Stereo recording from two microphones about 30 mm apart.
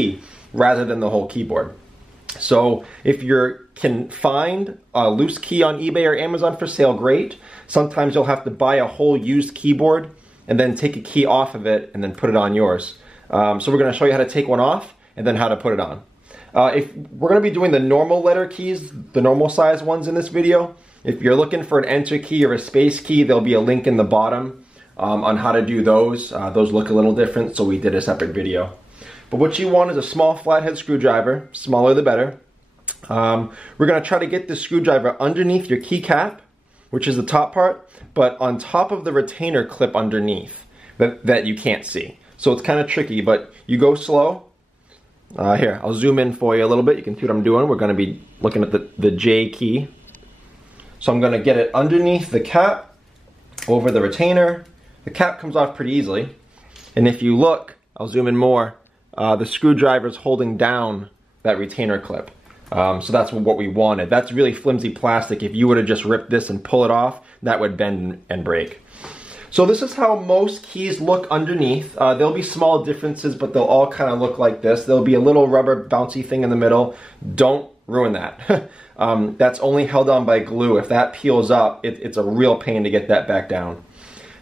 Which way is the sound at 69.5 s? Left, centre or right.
Right.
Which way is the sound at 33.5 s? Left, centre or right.
Right.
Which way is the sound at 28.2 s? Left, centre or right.
Right.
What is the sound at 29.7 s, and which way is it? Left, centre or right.
Speech, right.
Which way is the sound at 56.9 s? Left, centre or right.
Right.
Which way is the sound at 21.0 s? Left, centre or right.
Right.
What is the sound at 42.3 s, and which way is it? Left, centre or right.
Speech, right.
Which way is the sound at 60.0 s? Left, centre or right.
Right.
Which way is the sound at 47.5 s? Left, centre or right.
Centre.